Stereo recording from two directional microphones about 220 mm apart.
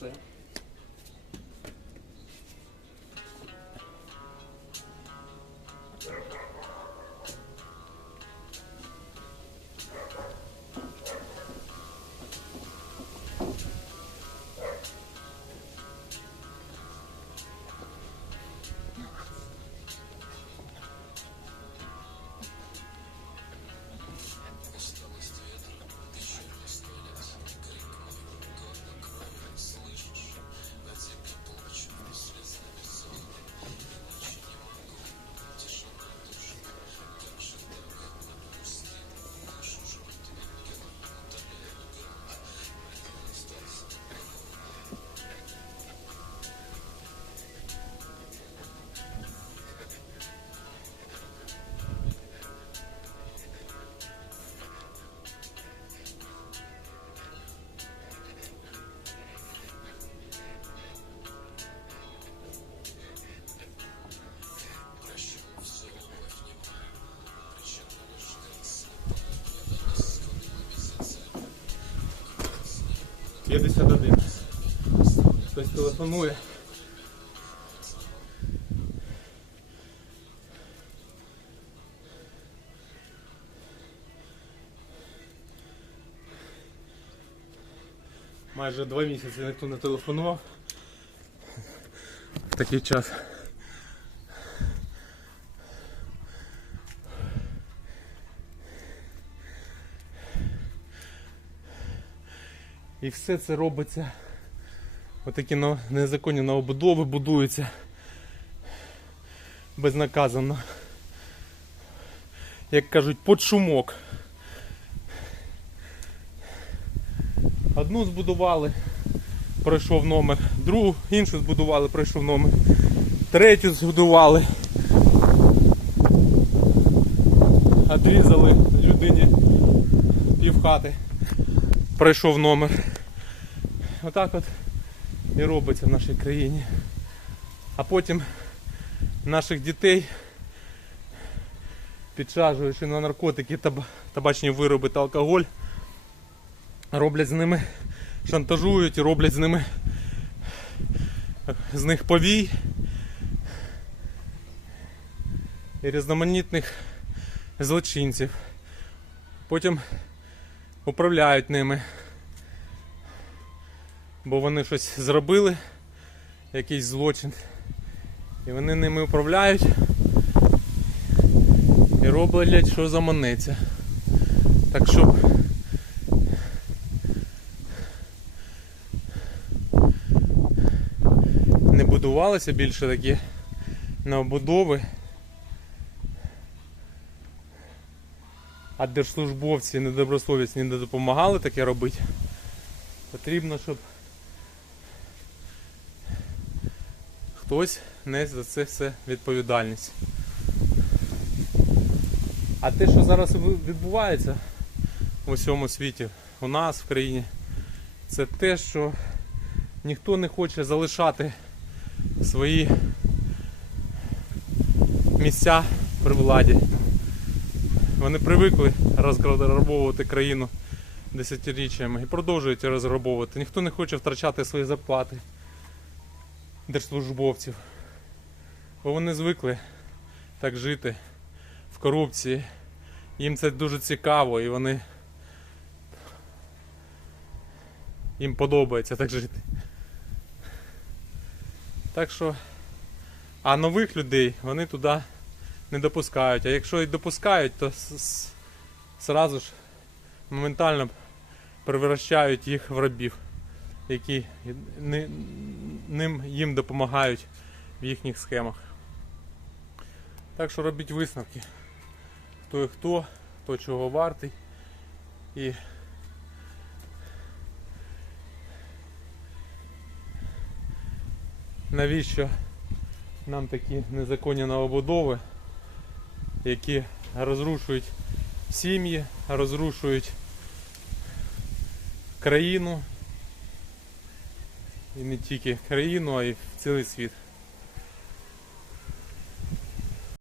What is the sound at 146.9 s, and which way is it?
Speech, 5° right (ahead or behind).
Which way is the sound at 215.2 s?
Centre (ahead or behind).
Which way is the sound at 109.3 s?
Centre (ahead or behind).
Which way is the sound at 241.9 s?
Centre (ahead or behind).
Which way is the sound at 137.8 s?
5° right (ahead or behind).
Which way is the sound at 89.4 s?
5° right (ahead or behind).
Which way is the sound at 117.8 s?
5° right (ahead or behind).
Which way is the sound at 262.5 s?
10° left (ahead or behind).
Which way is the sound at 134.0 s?
5° right (ahead or behind).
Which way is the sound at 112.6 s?
10° left (ahead or behind).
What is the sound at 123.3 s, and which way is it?
A man's voice, 10° left (ahead or behind).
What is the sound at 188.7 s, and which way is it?
Speech, 10° right (ahead or behind).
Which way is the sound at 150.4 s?
Centre (ahead or behind).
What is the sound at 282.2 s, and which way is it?
Speech, centre (ahead or behind).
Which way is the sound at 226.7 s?
Centre (ahead or behind).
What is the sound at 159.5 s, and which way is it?
Speech, 5° right (ahead or behind).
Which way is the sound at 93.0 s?
5° right (ahead or behind).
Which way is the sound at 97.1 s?
5° left (ahead or behind).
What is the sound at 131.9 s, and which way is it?
Speech, 5° left (ahead or behind).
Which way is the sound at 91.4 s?
10° right (ahead or behind).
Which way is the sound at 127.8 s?
25° left (ahead or behind).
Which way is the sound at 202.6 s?
15° right (ahead or behind).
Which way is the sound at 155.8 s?
5° right (ahead or behind).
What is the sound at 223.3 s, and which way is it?
A man's voice, centre (ahead or behind).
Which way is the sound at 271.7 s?
Centre (ahead or behind).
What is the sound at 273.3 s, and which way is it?
Speech, 10° left (ahead or behind).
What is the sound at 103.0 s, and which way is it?
Speech, 10° right (ahead or behind).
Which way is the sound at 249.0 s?
Centre (ahead or behind).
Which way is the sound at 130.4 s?
25° left (ahead or behind).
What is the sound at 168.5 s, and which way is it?
Speech, 10° right (ahead or behind).